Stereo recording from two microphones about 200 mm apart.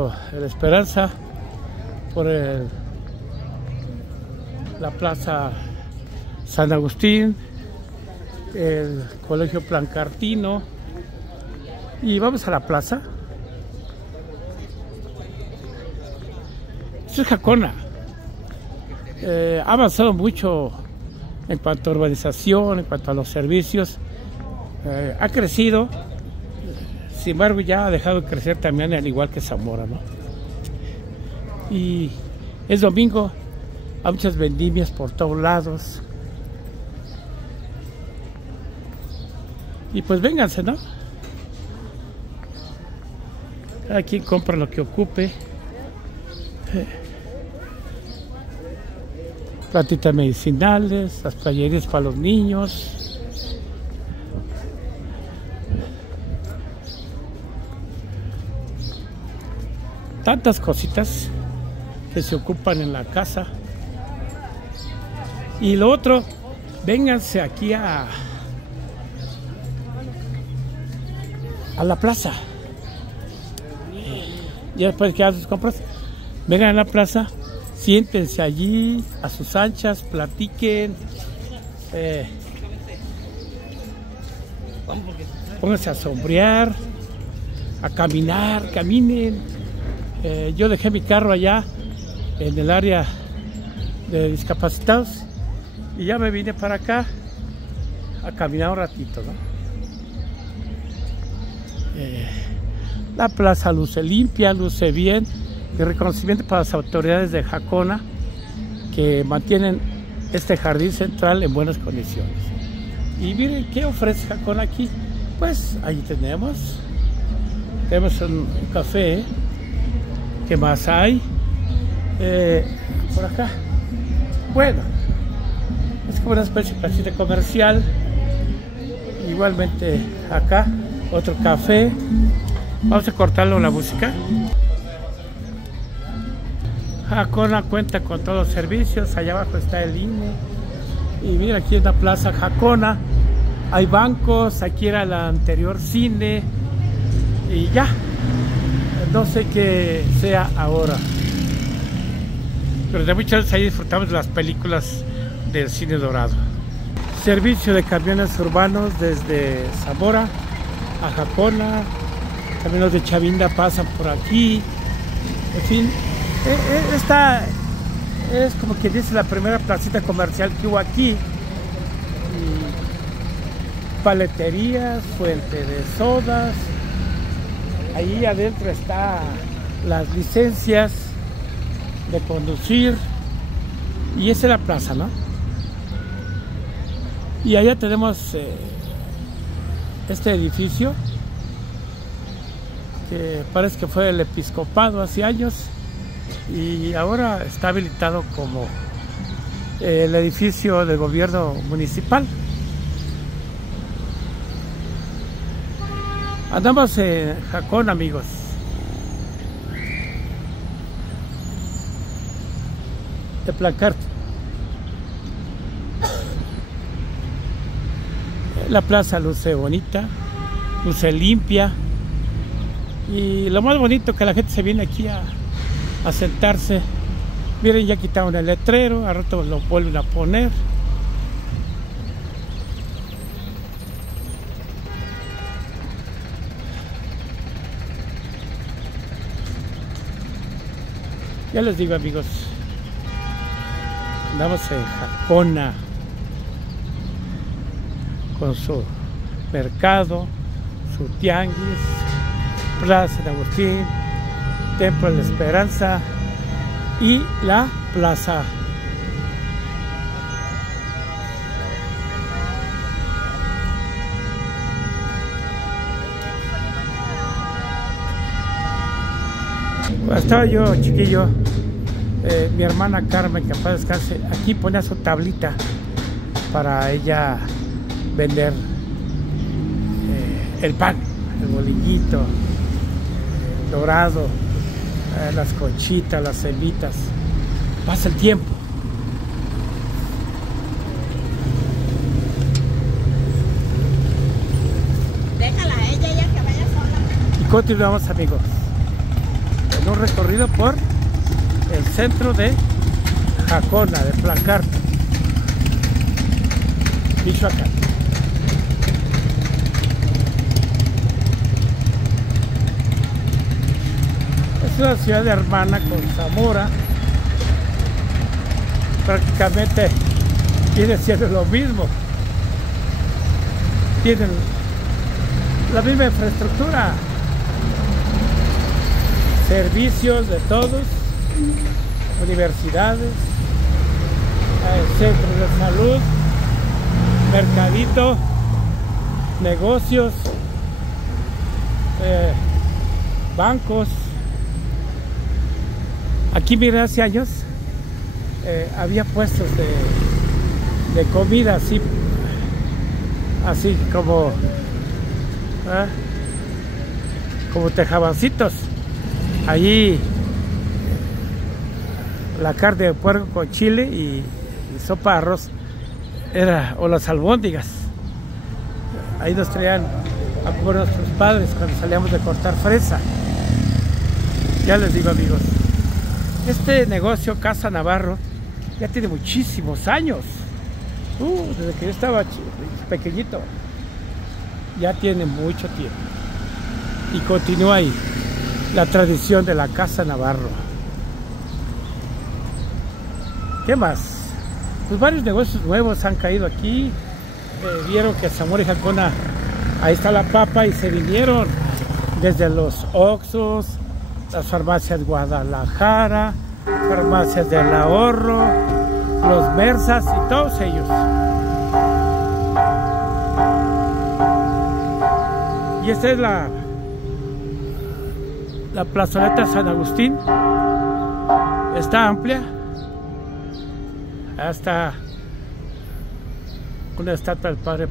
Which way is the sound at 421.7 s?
Centre (ahead or behind).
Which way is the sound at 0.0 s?
20° right (ahead or behind).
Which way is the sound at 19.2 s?
25° right (ahead or behind).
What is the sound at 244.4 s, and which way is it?
Speech, 30° right (ahead or behind).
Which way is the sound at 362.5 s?
15° right (ahead or behind).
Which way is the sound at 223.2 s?
25° right (ahead or behind).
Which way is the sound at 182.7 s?
30° right (ahead or behind).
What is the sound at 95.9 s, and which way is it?
Speech, 10° right (ahead or behind).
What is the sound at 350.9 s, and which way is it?
Speech, 20° right (ahead or behind).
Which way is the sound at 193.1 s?
20° right (ahead or behind).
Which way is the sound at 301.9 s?
10° right (ahead or behind).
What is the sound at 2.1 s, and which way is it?
Speech, 25° right (ahead or behind).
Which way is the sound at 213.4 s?
20° right (ahead or behind).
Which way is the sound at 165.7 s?
25° right (ahead or behind).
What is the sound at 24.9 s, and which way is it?
Speech, 25° right (ahead or behind).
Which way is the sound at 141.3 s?
25° right (ahead or behind).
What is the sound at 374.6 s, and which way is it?
Speech, 10° right (ahead or behind).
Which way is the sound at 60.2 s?
35° right (ahead or behind).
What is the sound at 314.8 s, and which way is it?
Speech, 15° right (ahead or behind).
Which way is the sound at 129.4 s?
20° right (ahead or behind).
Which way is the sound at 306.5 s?
50° left (ahead or behind).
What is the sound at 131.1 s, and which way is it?
Speech, 30° right (ahead or behind).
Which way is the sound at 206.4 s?
20° right (ahead or behind).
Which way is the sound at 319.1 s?
10° right (ahead or behind).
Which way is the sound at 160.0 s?
25° right (ahead or behind).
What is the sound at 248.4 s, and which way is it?
Speech, centre (ahead or behind).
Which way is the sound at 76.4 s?
30° right (ahead or behind).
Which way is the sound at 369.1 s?
15° right (ahead or behind).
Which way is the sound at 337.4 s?
35° right (ahead or behind).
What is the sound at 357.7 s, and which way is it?
Speech, 10° right (ahead or behind).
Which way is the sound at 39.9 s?
25° right (ahead or behind).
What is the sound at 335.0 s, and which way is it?
Speech, 25° right (ahead or behind).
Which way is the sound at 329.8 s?
25° right (ahead or behind).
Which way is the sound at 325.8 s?
15° right (ahead or behind).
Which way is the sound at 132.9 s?
5° right (ahead or behind).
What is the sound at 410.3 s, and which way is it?
Speech, centre (ahead or behind).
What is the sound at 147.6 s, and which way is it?
Speech, 5° right (ahead or behind).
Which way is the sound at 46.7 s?
50° right (ahead or behind).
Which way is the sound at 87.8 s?
35° right (ahead or behind).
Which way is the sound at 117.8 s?
35° right (ahead or behind).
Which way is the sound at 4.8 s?
25° right (ahead or behind).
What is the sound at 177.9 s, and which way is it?
Speech, 15° right (ahead or behind).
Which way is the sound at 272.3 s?
20° right (ahead or behind).